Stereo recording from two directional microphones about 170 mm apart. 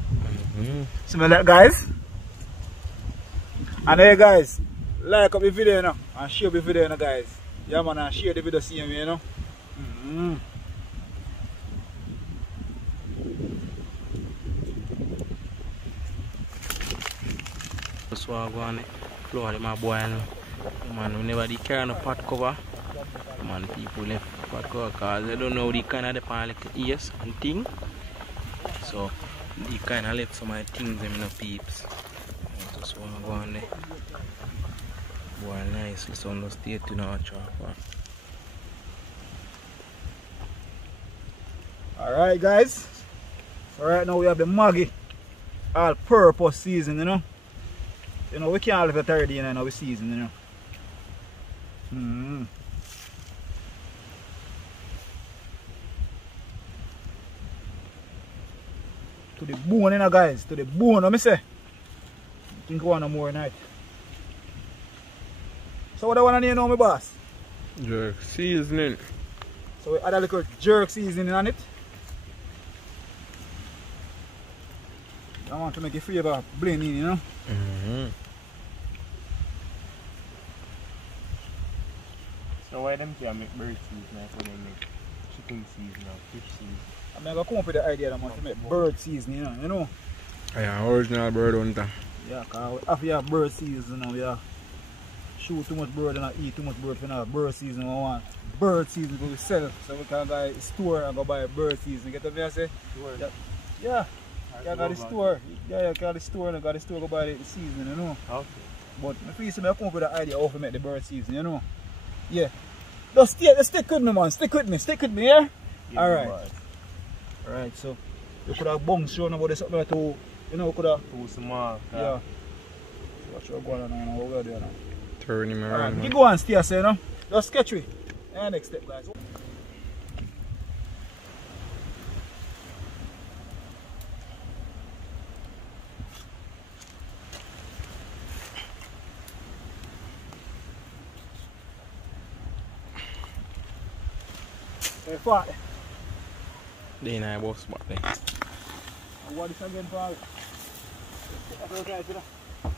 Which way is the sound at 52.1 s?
5° right (ahead or behind).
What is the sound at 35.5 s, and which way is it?
Speech, 5° left (ahead or behind).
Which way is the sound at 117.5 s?
Centre (ahead or behind).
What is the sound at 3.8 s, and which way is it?
Speech, 15° left (ahead or behind).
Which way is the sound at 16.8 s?
10° right (ahead or behind).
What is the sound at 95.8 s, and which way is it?
Speech, 10° left (ahead or behind).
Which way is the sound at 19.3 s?
5° left (ahead or behind).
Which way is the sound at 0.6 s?
5° left (ahead or behind).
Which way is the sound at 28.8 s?
5° left (ahead or behind).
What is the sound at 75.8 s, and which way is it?
Speech, centre (ahead or behind).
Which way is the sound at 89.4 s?
10° left (ahead or behind).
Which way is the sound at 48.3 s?
5° left (ahead or behind).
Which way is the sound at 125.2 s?
5° left (ahead or behind).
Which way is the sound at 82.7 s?
30° right (ahead or behind).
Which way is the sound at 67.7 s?
5° left (ahead or behind).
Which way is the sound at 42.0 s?
5° left (ahead or behind).